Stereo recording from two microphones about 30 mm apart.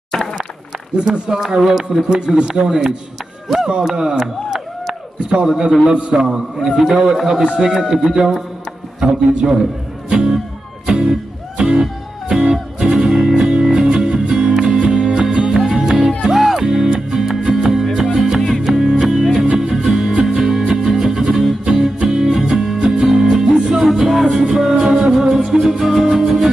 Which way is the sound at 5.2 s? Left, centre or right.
Right.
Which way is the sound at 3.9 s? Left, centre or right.
Right.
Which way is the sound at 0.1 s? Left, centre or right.
Centre.